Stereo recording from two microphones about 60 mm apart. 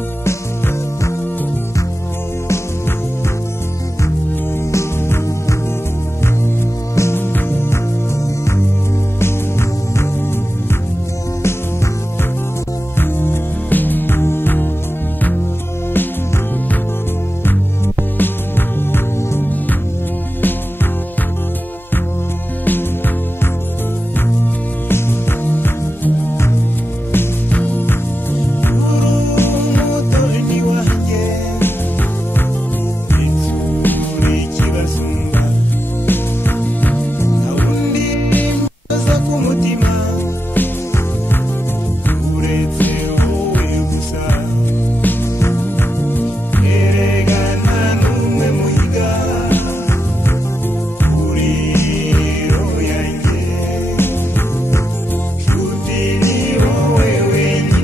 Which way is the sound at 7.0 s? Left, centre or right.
Left.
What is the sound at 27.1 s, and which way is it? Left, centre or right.
Music, left.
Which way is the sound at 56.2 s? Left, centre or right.
Left.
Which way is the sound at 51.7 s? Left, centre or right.
Left.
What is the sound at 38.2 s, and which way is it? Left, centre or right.
Music, left.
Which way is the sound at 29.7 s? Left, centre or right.
Left.